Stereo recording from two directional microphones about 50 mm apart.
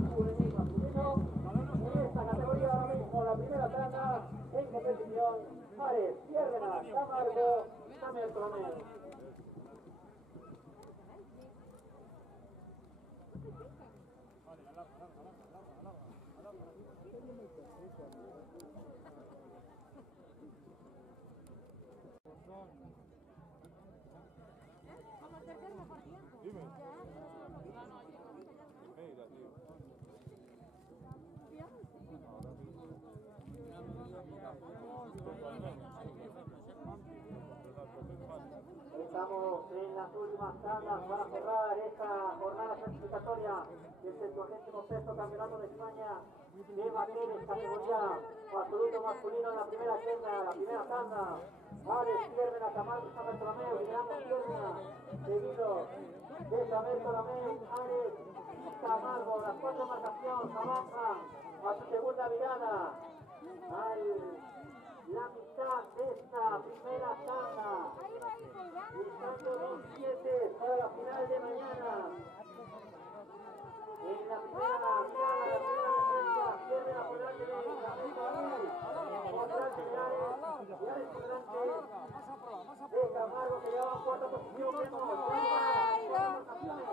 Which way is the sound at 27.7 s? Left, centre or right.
Centre.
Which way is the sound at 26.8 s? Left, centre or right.
Centre.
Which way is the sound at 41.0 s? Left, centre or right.
Centre.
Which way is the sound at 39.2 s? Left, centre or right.
Centre.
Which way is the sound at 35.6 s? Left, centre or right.
Centre.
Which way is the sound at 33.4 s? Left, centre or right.
Centre.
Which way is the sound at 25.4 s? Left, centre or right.
Centre.